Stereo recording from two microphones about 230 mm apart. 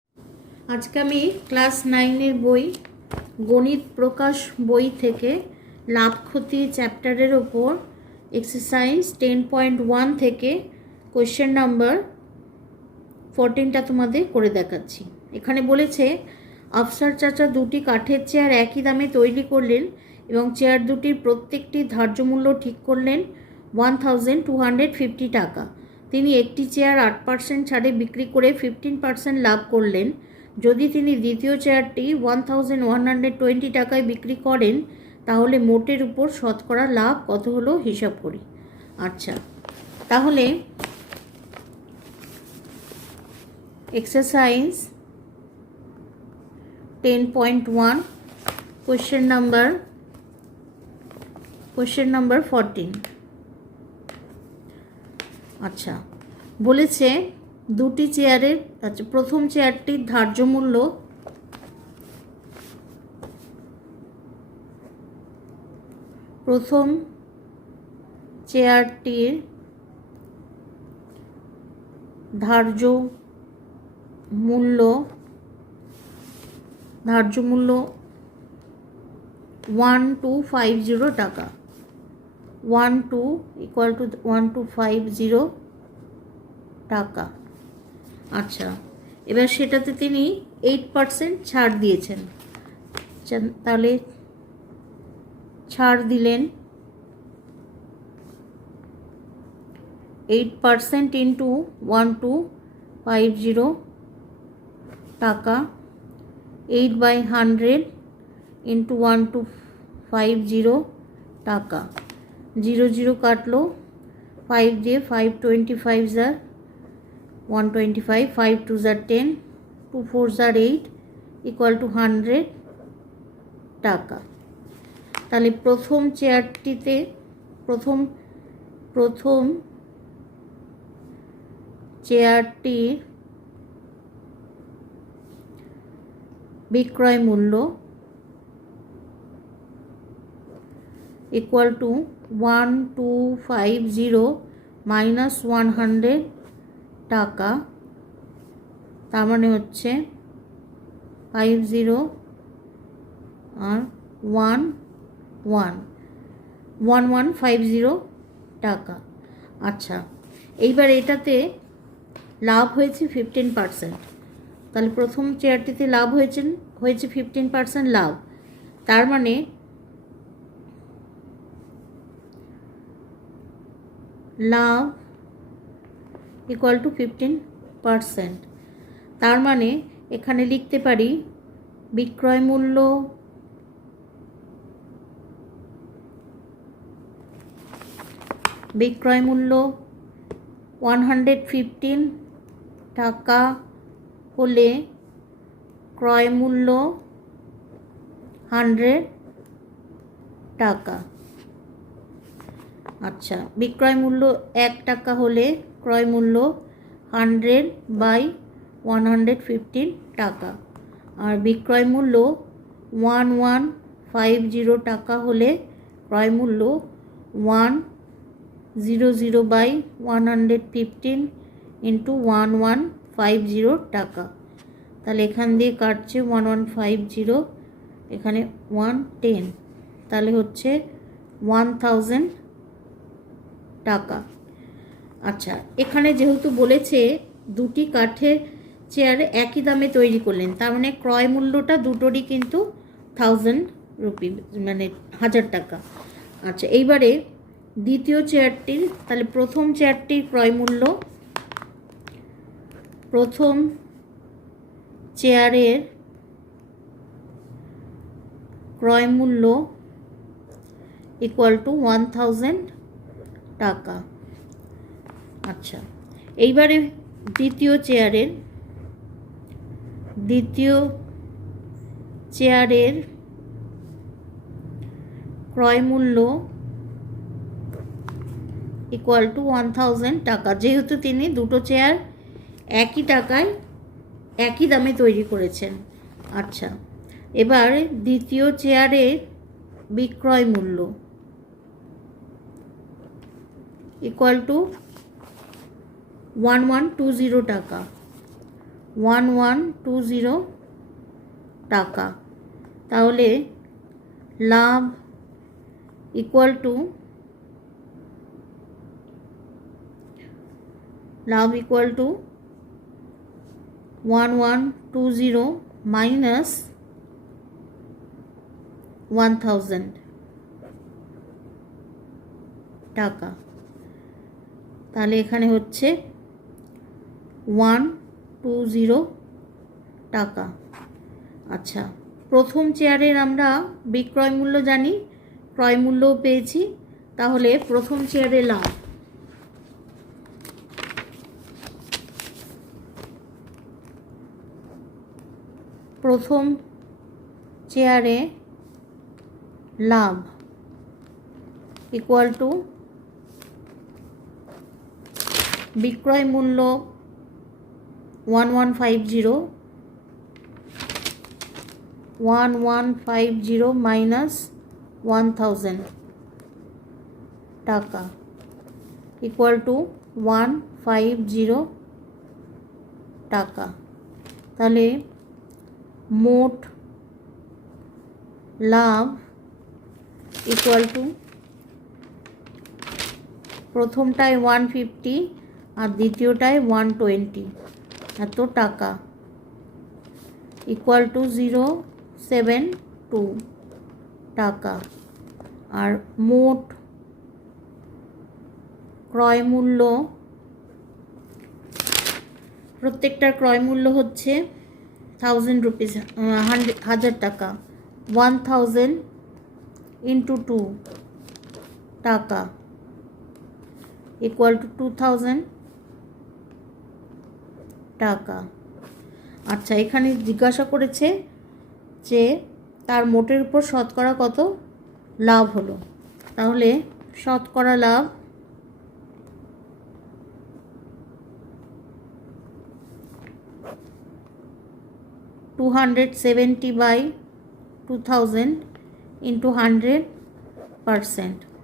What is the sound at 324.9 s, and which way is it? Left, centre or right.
A woman's voice, right.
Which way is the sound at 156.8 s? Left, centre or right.
Right.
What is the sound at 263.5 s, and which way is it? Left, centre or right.
A woman's voice, right.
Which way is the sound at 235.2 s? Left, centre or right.
Right.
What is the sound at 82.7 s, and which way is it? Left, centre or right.
A woman's voice, right.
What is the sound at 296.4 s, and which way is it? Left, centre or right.
A woman's voice, right.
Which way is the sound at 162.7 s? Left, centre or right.
Right.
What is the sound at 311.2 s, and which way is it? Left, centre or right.
A woman's voice, right.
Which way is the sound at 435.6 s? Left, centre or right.
Right.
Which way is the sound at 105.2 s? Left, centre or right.
Right.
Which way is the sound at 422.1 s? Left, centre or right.
Right.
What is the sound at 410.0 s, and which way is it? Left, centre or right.
A woman's voice, right.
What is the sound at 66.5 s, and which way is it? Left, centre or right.
A woman's voice, right.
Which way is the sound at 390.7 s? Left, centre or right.
Right.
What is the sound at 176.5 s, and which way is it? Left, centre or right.
A woman's voice, right.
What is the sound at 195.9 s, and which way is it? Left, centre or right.
A woman's voice, right.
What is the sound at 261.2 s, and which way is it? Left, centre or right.
A woman's voice, right.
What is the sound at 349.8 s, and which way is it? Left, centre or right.
Speech, right.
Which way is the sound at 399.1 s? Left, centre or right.
Right.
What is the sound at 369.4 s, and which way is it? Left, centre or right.
Speech, right.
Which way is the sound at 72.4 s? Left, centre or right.
Right.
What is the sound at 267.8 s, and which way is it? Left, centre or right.
A woman's voice, right.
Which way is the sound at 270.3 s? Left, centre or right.
Right.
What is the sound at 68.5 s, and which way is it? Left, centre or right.
A woman's voice, right.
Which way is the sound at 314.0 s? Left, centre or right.
Right.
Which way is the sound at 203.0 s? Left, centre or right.
Right.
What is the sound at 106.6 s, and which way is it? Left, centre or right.
A woman's voice, right.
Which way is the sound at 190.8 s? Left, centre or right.
Right.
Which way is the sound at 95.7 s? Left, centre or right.
Right.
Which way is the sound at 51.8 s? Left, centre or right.
Right.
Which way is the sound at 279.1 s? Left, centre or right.
Right.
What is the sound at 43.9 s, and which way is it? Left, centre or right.
A woman's voice, right.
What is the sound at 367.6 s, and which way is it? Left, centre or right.
Speech, right.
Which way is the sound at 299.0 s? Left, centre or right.
Right.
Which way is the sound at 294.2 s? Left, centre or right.
Right.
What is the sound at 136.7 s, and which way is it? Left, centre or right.
A woman's voice, right.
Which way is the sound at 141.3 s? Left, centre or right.
Right.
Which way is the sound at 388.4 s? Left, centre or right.
Right.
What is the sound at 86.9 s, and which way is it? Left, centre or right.
A woman's voice, right.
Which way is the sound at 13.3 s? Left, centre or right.
Right.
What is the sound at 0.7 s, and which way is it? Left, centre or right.
A woman's voice, right.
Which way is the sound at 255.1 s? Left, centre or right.
Right.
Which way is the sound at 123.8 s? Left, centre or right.
Right.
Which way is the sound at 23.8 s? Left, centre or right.
Right.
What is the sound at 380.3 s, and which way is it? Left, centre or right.
Shuffling cards, centre.